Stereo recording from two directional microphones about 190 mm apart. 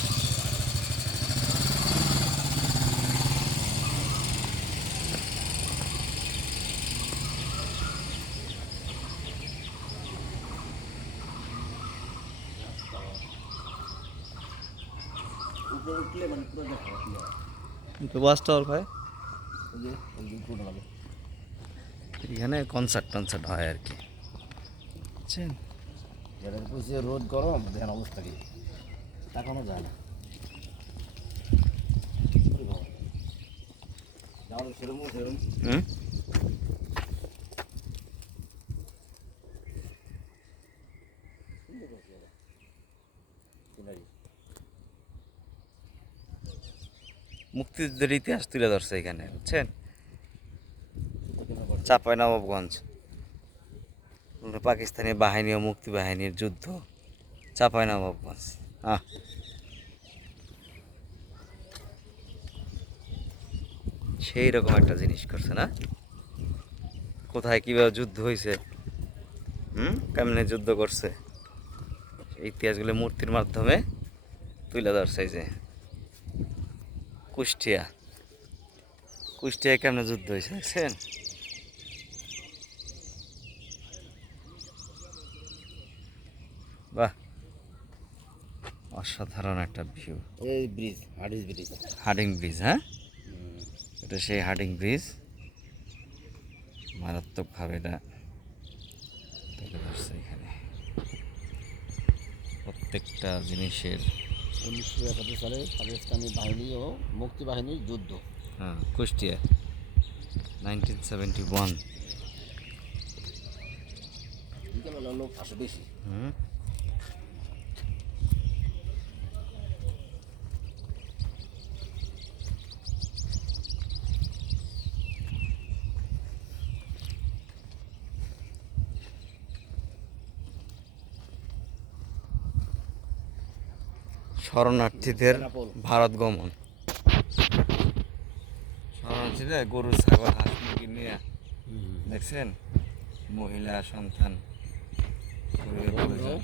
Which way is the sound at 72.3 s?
5° right (ahead or behind).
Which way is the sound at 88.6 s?
Centre (ahead or behind).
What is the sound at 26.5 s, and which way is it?
Speech, 20° left (ahead or behind).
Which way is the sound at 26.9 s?
30° left (ahead or behind).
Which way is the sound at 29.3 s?
55° left (ahead or behind).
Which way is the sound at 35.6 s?
10° right (ahead or behind).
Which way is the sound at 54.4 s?
15° right (ahead or behind).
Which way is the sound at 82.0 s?
5° left (ahead or behind).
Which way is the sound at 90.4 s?
45° right (ahead or behind).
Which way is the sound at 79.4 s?
10° right (ahead or behind).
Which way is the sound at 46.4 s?
35° right (ahead or behind).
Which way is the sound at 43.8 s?
60° left (ahead or behind).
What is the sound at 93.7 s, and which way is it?
Speech, centre (ahead or behind).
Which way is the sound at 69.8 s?
15° right (ahead or behind).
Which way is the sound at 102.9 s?
5° left (ahead or behind).